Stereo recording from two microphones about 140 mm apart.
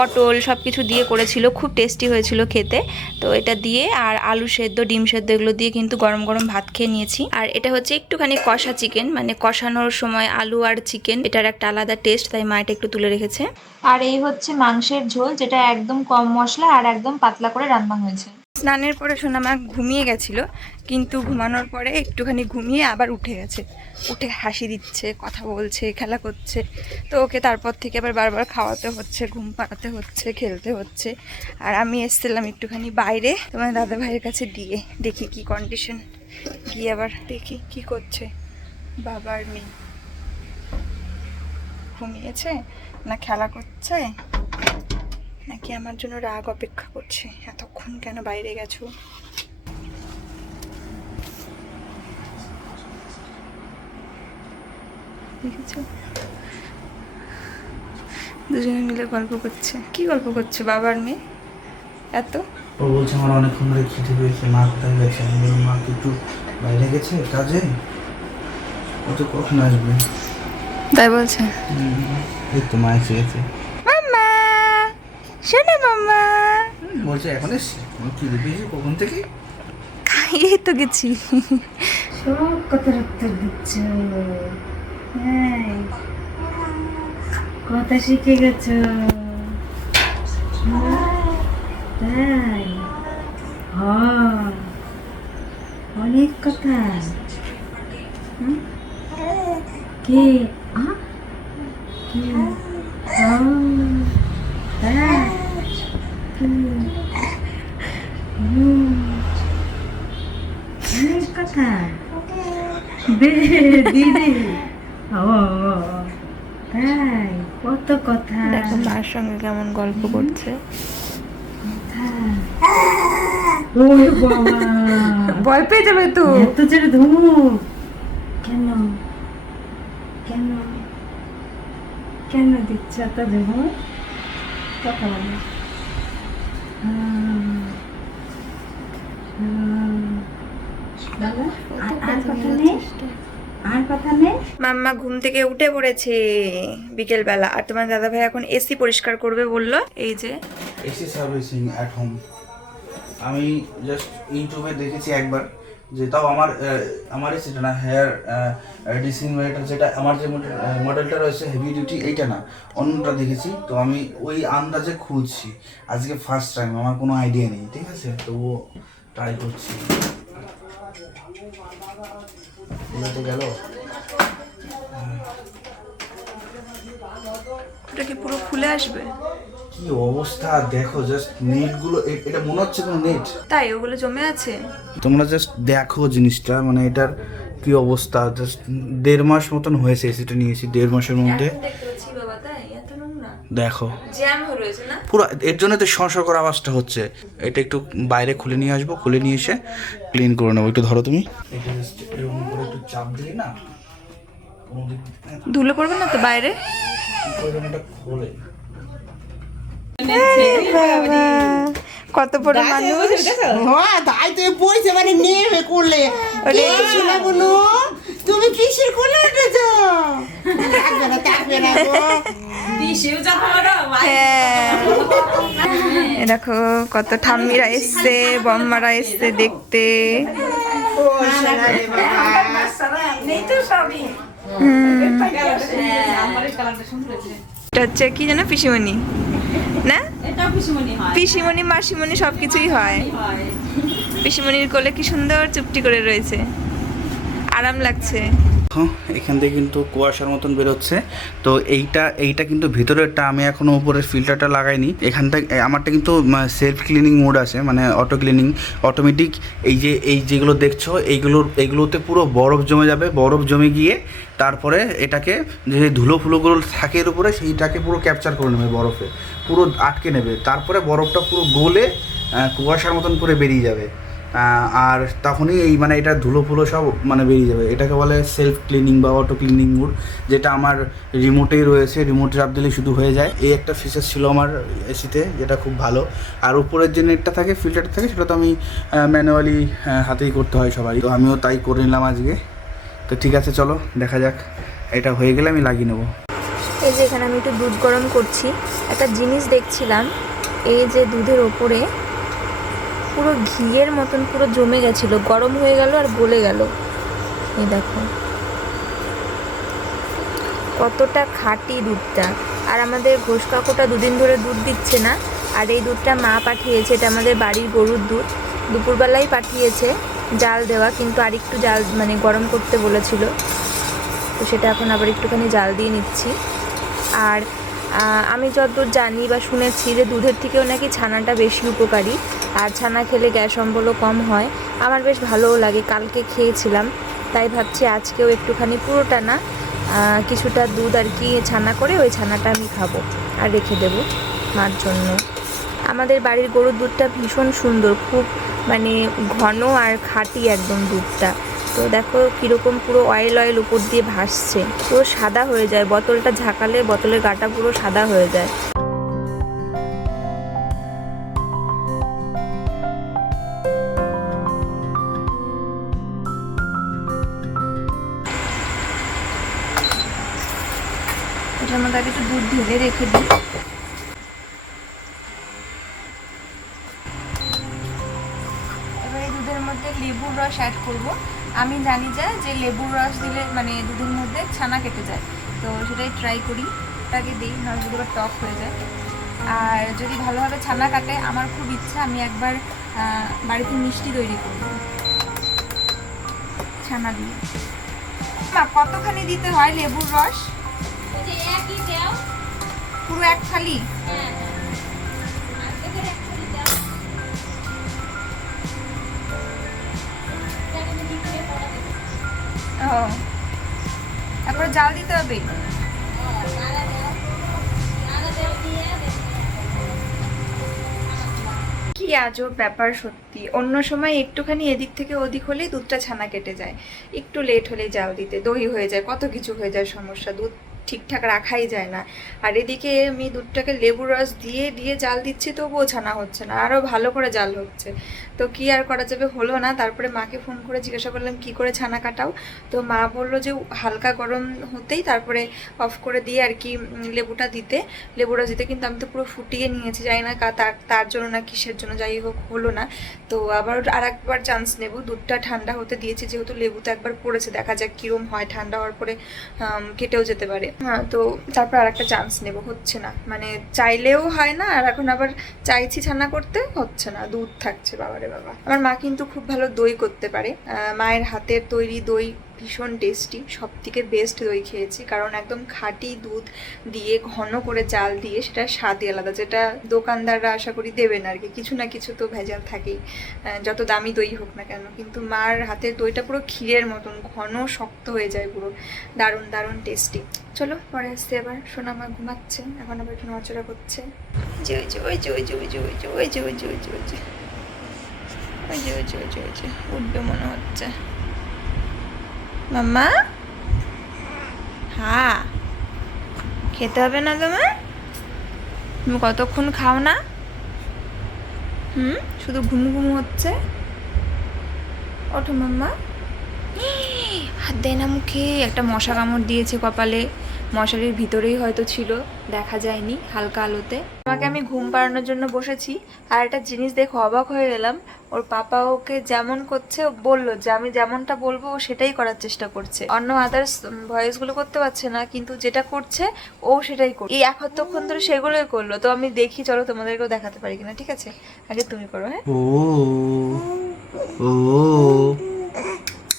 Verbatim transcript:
পটল সব কিছু দিয়ে করেছিল, খুব টেস্টি হয়েছিল খেতে। তো এটা দিয়ে আর আলু সেদ্ধ, ডিম সেদ্ধ এগুলো দিয়ে কিন্তু গরম গরম ভাত খেয়ে নিয়েছি। আর এটা হচ্ছে একটুখানি কষা চিকেন, মানে কষানোর সময় আলু আর চিকেন এটার একটা আলাদা টেস্ট, তাই মা এটা একটু তুলে রেখেছে। আর এই হচ্ছে মাংসের ঝোল, যেটা একদম কম মশলা আর একদম পাতলা করে রান্না হয়েছে। স্নানের পরে সোনামা ঘুমিয়ে গেছিল, কিন্তু ঘুমানোর পরে একটুখানি ঘুমিয়ে আবার উঠে গেছে, উঠে হাসি দিচ্ছে, কথা বলছে, খেলা করছে। তো ওকে তারপর থেকে আবার বারবার খাওয়াতে হচ্ছে, ঘুম পাড়াতে হচ্ছে, খেলতে হচ্ছে। আর আমি এসেছিলাম একটুখানি বাইরে তোমার দাদা ভাইয়ের কাছে দিয়ে, দেখি কি কন্ডিশন, গিয়ে আবার দেখি কি করছে বাবার মেয়ে, ঘুমিয়েছে না খেলা করছে নাকি আমার জন্য রাগ অপেক্ষা করছে, এতক্ষণ কেন বাইরে গেছো। দেখেছো দুজনে মিলে গল্প করছে। কি গল্প করছে বাবার মেয়ে এত? ও বলছে আমার অনেকক্ষণ ধরে খিদে পেয়েছে, মা কোথায় গেছে। আমি বললাম মা একটু বাইরে গেছে কাজে, ও তো কখন আসবে তাই বলছে। এই তো মা এসে গেছে। মাম্মা শোনো মাম্মা বলছে এখন এসছি, খিদে পেয়েছে কখন থেকে, খাইয়ে তো গেছি। সব কথার উত্তর দিচ্ছ, হ্যাঁ কথা শিখে গেছ, তাই অনেক কথা। কে অনেক কথা দিদি, ও তাই কত কথা। দেখো মার সঙ্গে কেমন গল্প করছে। ভয় পেয়ে যাবে তো, এত জোরে ধুমুক কেন কেন কেন দিচ্ছে এত ধুমুক? কথা বলে আর কথা নেই, আর কথা নেই। মাম্মা ঘুম থেকে উঠে পড়েছে বিকেল বেলা, আর তোমার দাদা ভাই এখন এসি পরিষ্কার করবে বললো। এই যে এসি সার্ভিসিং এট হোম, আমি জাস্ট ইউটিউবে দেখেছি একবার, যে তাও আমার আমার সেটা না, হেয়ার ডিসইনভেটার যেটা আমার যে মডেলটা রয়েছে হেভি ডিউটি, এইটা না অন্যটা দেখেছি। তো আমি ওই আন্দাজে খুঁজছি, আজকে ফার্স্ট টাইম, আমার কোনো আইডিয়া নেই, ঠিক আছে, তো ট্রাই করছি। গেল ওটা কি পুরো খুলে আসবে? কি অবস্থা দেখো, জাস্ট নেট গুলো, এটা মনে হচ্ছে কোনো নেট, তাই ওগুলো জমে আছে। তোমরা জাস্ট দেখো জিনিসটা, মানে এটার কি অবস্থা। জাস্ট দেড় মাস মতন হয়েছে এসিটা নিয়েছি, দেড় মাসের মধ্যে দেখো জ্যাম হয়ে রয়েছে না পুরো, এর জন্য তো শর্শর করা আওয়াজটা হচ্ছে। এটা একটু বাইরে খুলে নিয়ে আসবো, খুলে নিয়ে এসে ক্লিন করে নেবো। একটু ধরো তুমি, এটা জাস্ট এরকম করে একটু চাপ দিই না, ধুলো পড়বে না তো বাইরে, খোলে। কত বড় মানুষ, হ্যাঁ তাই তো পয়সা মানে নেবে করলে শোনা কোনো তুমি কিসের কোলে উঠেছো? থাকবে না থাকবে না গো দিশিও যা করো। হ্যাঁ দেখো কত ঠাম্মিরা এসছে, বম্মারা এসছে দেখতে। ও সোনা রে বাবা সারা নেই তো সবই। হুম আমার কালারটা সুন্দর হয়েছে। এটা হচ্ছে কি জানো, পিসিমণি না? এটা পিসিমণি হয়, পিসিমণি মাসিমণি সবকিছুই হয়। পিসিমণির কোলে কি সুন্দর চুপটি করে রয়েছে, আরাম লাগছে। এখান থেকে কিন্তু কুয়াশার মতন বেরোচ্ছে। তো এইটা এইটা কিন্তু ভিতরেরটা, আমি এখনো উপরের ফিল্টারটা লাগাইনি। এখানটা আমারটা কিন্তু সেলফ ক্লিনিং মোড আছে, মানে অটো ক্লিনিং অটোমেটিক। এই যে এই যেগুলো দেখছো এইগুলোর এইগুলোতে পুরো বরফ জমে যাবে, বরফ জমে গিয়ে তারপরে এটাকে যে ধুলো ফুলোগুলো থাকে এর উপরে সেইটাকে পুরো ক্যাপচার করে নেবে, বরফে পুরো আটকে নেবে। তারপরে বরফটা পুরো গলে কুয়াশার মতন করে বেরিয়ে যাবে, আর তখনই এই মানে এটা ধুলো ফুলো সব মানে বেরিয়ে যাবে। এটাকে বলে সেলফ ক্লিনিং বা অটো ক্লিনিং মোড, যেটা আমার রিমোটেই রয়েছে। রিমোট চাপ দিলে শুধু হয়ে যায়। এই একটা ফিচার ছিল আমার এসিতে, যেটা খুব ভালো। আর উপরের যে নেটটা থাকে, ফিল্টারটা থাকে, সেটা তো আমি ম্যানুয়ালি হাতেই করতে হয় সবাই, তো আমিও তাই করে নিলাম আজকে। তো ঠিক আছে চলো দেখা যাক, এটা হয়ে গেলে আমি লাগিয়ে নেবো। এই যে এখানে আমি একটু দুধ গরম করছি। একটা জিনিস দেখছিলাম, এই যে দুধের ওপরে পুরো ঘিয়ের মতন পুরো জমে গেছিলো, গরম হয়ে গেল আর গলে গেল। এই দেখো কতটা খাঁটি দুধটা। আর আমাদের ঘোষ কাকুটা দুদিন ধরে দুধ দিচ্ছে না, আর এই দুধটা মা পাঠিয়েছে, এটা আমাদের বাড়ির গরুর দুধ। দুপুরবেলায় পাঠিয়েছে জাল দেওয়া, কিন্তু আর একটু জাল মানে গরম করতে বলেছিল, তো সেটা এখন আবার একটুখানি জাল দিয়ে নিচ্ছি। আর আমি যতদূর জানি বা শুনেছি যে দুধের থেকেও নাকি ছানাটা বেশি উপকারী, আর ছানা খেলে গ্যাস অম্বলও কম হয়। আমার বেশ ভালোও লাগে, কালকে খেয়েছিলাম, তাই ভাবছি আজকেও একটুখানি পুরোটা না কিছুটা দুধ আর কি ছানা করে ওই ছানাটা আমি খাবো আর রেখে দেবো মার জন্য। আমাদের বাড়ির গরুর দুধটা ভীষণ সুন্দর, খুব মানে ঘন আর খাঁটি একদম দুধটা। তো দেখো কীরকম পুরো অয়েল অয়েল উপর দিয়ে ভাসছে, পুরো সাদা হয়ে যায়, বোতলটা ঝাঁকালে বোতলের গাটা পুরো সাদা হয়ে যায়। এটার মধ্যে আগে একটু দুধ ঢেলে রেখে দিই। এবার এই দুধের মধ্যে লেবুর রস অ্যাড করবো। আমি জানি যা যে লেবুর রস দিলে মানে দুধের মধ্যে ছানা কেটে যায়, তো সেটাই ট্রাই করি, তাকে দিই, নাহলে যদি আবার টক হয়ে যায়। আর যদি ভালোভাবে ছানা কাটে, আমার খুব ইচ্ছা আমি একবার বাড়িতে মিষ্টি তৈরি করব ছানা দিয়ে। কতখানি দিতে হয় লেবুর রস? পুরো এক থালি? ও তারপরে জাল দিতে হবে? কি আজব ব্যাপার সত্যি, অন্য সময় একটুখানি এদিক থেকে ওদিক হলেই দুধটা ছানা কেটে যায়, একটু লেট হলেই জাল দিতে দই হয়ে যায়, কত কিছু হয়ে যায় সমস্যা, দুধ ঠিকঠাক রাখাই যায় না। আর এদিকে আমি দুধটাকে লেবুর রস দিয়ে দিয়ে জাল দিচ্ছি, তবুও ছানা হচ্ছে না, আরও ভালো করে জাল হচ্ছে। তো কি আর করা যাবে, হলো না। তারপরে মাকে ফোন করে জিজ্ঞাসা করলাম কি করে ছানা কাটাও, তো মা বললো যে হালকা গরম হতেই তারপরে অফ করে দিয়ে আর কি লেবুটা দিতে, লেবু রস দিতে। কিন্তু আমি তো পুরো ফুটিয়ে নিয়েছি, জানি না তার তার জন্য না কিসের জন্য, যাই হোক হলো না। তো আবার আর একবার চান্স নেব, দুধটা ঠান্ডা হতে দিয়েছি, যেহেতু লেবুতে একবার পড়েছে, দেখা যাক কীরকম হয়, ঠান্ডা হওয়ার পরে কেটেও যেতে পারে। হ্যাঁ, তো তারপর আর একটা চান্স নেব, হচ্ছে না, মানে চাইলেও হয় না, আর এখন আবার চাইছি ছানা করতে, হচ্ছে না, দুধ থাকছে। বাবারে বাবা, আমার মা কিন্তু খুব ভালো দই করতে পারে, মায়ের হাতের তৈরি দই ভীষণ টেস্টি, সব থেকে বেস্ট দই খেয়েছি, কারণ একদম খাঁটি দুধ দিয়ে ঘন করে জাল দিয়ে সেটা স্বাদই আলাদা, যেটা দোকানদাররা আশা করি দেবে না আর কি, কিছু না কিছু তো ভেজাল থাকেই, যত দামি দই হোক না কেন। কিন্তু মার হাতের দইটা পুরো ক্ষীরের মতন ঘন শক্ত হয়ে যায়, পুরো দারুণ দারুণ টেস্টি। চলো পরে আসতে, এবার সোনা মা ঘুমাচ্ছে, এখন আবার একটু নড়াচড়া করছে, যে ওই যে ওই যে ওই যে ওই যে ওই যে ওই যে ওই যে ওই যে ওই যে ওই যে ওই যে ওই যে ওই যে উঠবে মনে হচ্ছে। মাম্মা, হ্যাঁ খেতে হবে না তোমার? তুমি কতক্ষণ খাও না? হুম, শুধু ঘুম ঘুম হচ্ছে। ওঠো মাম্মা, হাত দেয় না মুখে, একটা মশা কামড় দিয়েছে কপালে, মশারির ভিতরেই হয়তো ছিল, দেখা যায়নি হালকা আলোতে। আমাকে আমি ঘুম পাড়ানোর জন্য বসেছি, আর একটা জিনিস দেখে অবাক হয়ে গেলাম, ওর পাপা ওকে যেমন করছে, বললো যে আমি যেমনটা বলবো ও সেটাই করার চেষ্টা করছে, অন্য আদার্স ভয়েসগুলো করতে পারছে না, কিন্তু যেটা করছে ও সেটাই করছে। এই এক হতক্ষণ ধরে সেগুলোই করলো, তো আমি দেখি, চলো তোমাদেরকেও দেখাতে পারি কিনা, ঠিক আছে? আগে তুমি করো। হ্যাঁ, ও ও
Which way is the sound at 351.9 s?
20° right (ahead or behind).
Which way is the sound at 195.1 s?
Centre (ahead or behind).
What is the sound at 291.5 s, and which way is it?
Speech, 40° left (ahead or behind).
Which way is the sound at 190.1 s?
5° left (ahead or behind).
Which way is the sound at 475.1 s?
5° left (ahead or behind).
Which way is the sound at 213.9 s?
45° left (ahead or behind).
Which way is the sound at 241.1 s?
10° right (ahead or behind).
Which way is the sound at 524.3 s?
5° left (ahead or behind).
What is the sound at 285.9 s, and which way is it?
Speech, 25° left (ahead or behind).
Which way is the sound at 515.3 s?
15° right (ahead or behind).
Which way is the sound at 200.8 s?
50° left (ahead or behind).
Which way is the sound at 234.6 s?
10° left (ahead or behind).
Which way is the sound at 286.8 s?
50° left (ahead or behind).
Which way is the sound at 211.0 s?
Centre (ahead or behind).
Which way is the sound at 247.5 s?
10° right (ahead or behind).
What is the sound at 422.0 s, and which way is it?
A woman's voice, 5° left (ahead or behind).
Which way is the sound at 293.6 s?
10° left (ahead or behind).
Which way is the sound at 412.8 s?
Centre (ahead or behind).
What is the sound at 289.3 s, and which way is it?
Speech, 25° left (ahead or behind).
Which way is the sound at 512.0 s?
Centre (ahead or behind).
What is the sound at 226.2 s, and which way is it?
A woman's voice, 15° left (ahead or behind).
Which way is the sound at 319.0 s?
20° right (ahead or behind).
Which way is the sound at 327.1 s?
20° right (ahead or behind).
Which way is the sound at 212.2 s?
Centre (ahead or behind).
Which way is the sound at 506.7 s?
Centre (ahead or behind).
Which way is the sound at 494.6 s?
5° left (ahead or behind).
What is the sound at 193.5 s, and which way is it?
Speech, 5° left (ahead or behind).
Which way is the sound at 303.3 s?
20° right (ahead or behind).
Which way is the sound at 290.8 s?
25° left (ahead or behind).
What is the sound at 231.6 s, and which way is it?
A woman's voice, 15° left (ahead or behind).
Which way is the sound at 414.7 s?
5° left (ahead or behind).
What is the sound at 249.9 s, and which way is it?
Speech, 45° right (ahead or behind).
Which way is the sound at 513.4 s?
15° right (ahead or behind).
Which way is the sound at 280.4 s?
25° left (ahead or behind).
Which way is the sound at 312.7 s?
20° right (ahead or behind).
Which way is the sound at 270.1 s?
5° left (ahead or behind).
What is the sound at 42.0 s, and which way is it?
Speech, 5° left (ahead or behind).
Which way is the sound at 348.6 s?
15° right (ahead or behind).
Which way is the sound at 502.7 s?
Centre (ahead or behind).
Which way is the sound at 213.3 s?
50° left (ahead or behind).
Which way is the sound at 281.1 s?
35° left (ahead or behind).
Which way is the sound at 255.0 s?
25° left (ahead or behind).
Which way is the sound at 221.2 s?
90° left.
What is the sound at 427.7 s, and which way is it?
A woman's voice, 10° left (ahead or behind).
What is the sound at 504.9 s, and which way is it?
A woman's voice, centre (ahead or behind).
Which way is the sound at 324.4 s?
20° right (ahead or behind).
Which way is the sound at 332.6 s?
25° right (ahead or behind).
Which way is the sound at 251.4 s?
15° left (ahead or behind).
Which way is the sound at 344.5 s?
25° right (ahead or behind).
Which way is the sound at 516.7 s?
10° right (ahead or behind).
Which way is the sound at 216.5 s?
40° left (ahead or behind).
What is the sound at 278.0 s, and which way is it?
Speech, 40° left (ahead or behind).